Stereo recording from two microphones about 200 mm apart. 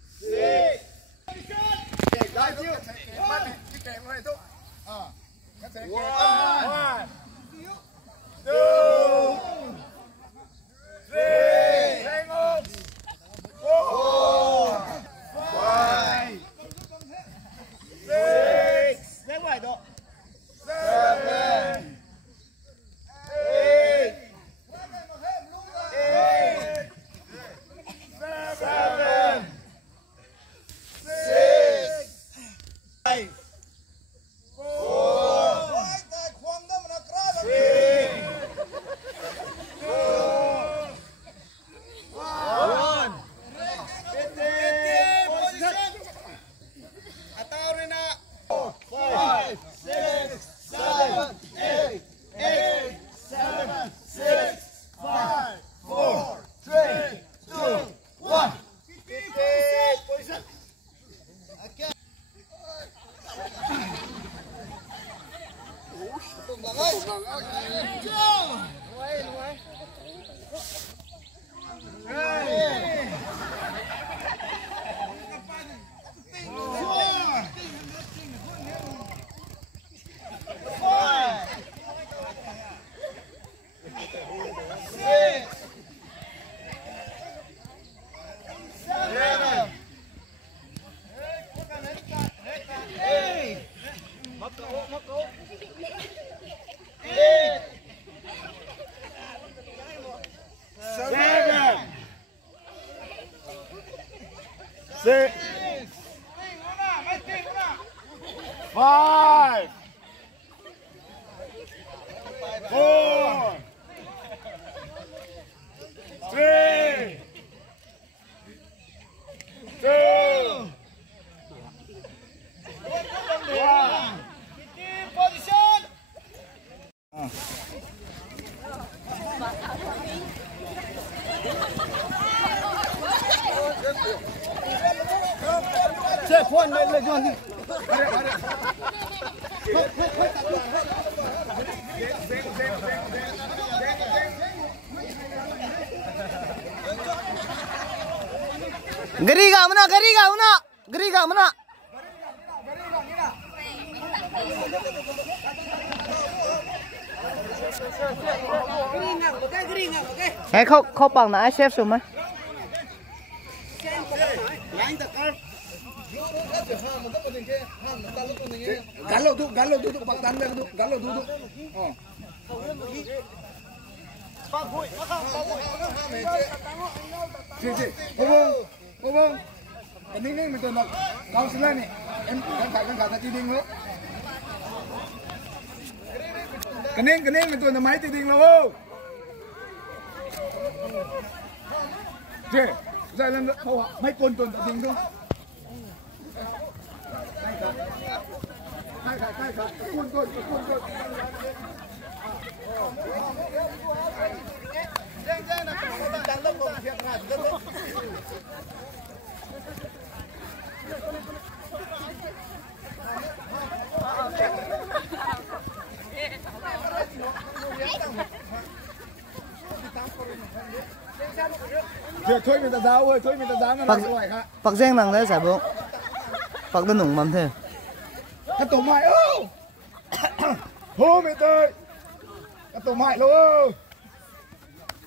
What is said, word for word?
six. Lại chiêu. Cái kèm này thôi. À. One. Two. Three. Four. Five. Six. Seven. Eight. Eight. Seven. Six. Five. Four. Three. Two. One. Five. Six. Seven. Eight. Eight. Seven. Six. Five. Four. Three. Two. One. Position. Okay. Six, five, four, three, two, one. Position. Check one, let's go. Geriga mana? Geriga mana? Geriga mana? Hey, không không bằng là chef rồi mà. Galo tu, galo tu tu paktan dah tu, galo tu tu. Oh. Pakui, pakang, pakui. Cik, cik. Obong, obong. Kening ni betul nak. Kau sebelah ni. Em kan kan kata tiding lo. Kening kening betul nak mai tiding lo. Cik, saya nak bawa mai pun tu tiding tu. Hai hai hai hai quân quân quân quân Giang giang là không đang lớp công việc này rất tốt. Việc thôi mình ta giáo ơi, thôi mình ta giáo nó làm rồi hả? Phật giang năng đấy giải bộ. Phật đơn nủng mầm thế. Cái tổ mại ô hô mẹ tôi cái tổ mại luôn.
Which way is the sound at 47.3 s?
55° left (ahead or behind).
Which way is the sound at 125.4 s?
55° left (ahead or behind).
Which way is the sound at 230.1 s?
40° right (ahead or behind).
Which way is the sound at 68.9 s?
15° right (ahead or behind).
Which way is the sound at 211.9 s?
40° right (ahead or behind).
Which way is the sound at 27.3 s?
5° right (ahead or behind).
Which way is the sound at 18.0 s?
Centre (ahead or behind).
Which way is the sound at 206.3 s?
45° left (ahead or behind).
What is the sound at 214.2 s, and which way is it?
Chatter, 15° left (ahead or behind).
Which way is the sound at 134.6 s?
50° right (ahead or behind).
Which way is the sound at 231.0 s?
40° right (ahead or behind).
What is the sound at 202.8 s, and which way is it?
Speech, 50° left (ahead or behind).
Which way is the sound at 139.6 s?
55° right (ahead or behind).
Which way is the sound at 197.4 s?
50° left (ahead or behind).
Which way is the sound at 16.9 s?
50° left (ahead or behind).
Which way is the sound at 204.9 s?
20° right (ahead or behind).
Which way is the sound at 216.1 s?
5° left (ahead or behind).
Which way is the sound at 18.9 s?
55° left (ahead or behind).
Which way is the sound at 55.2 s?
20° left (ahead or behind).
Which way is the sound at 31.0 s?
15° right (ahead or behind).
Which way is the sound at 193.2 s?
55° right (ahead or behind).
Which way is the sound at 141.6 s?
55° right (ahead or behind).